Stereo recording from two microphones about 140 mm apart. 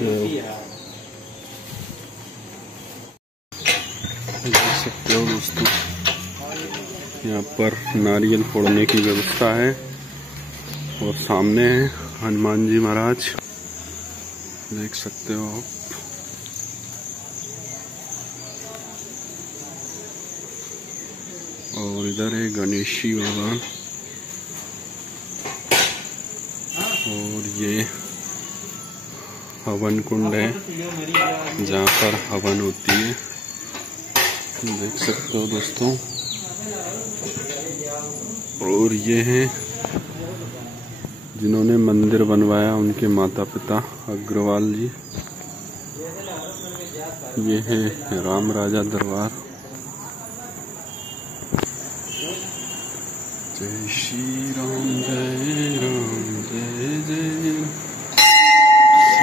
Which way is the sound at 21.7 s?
5° right (ahead or behind).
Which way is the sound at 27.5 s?
Centre (ahead or behind).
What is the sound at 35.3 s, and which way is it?
Speech, 35° right (ahead or behind).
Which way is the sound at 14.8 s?
5° right (ahead or behind).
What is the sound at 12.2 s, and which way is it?
Speech, 5° right (ahead or behind).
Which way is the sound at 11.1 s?
15° right (ahead or behind).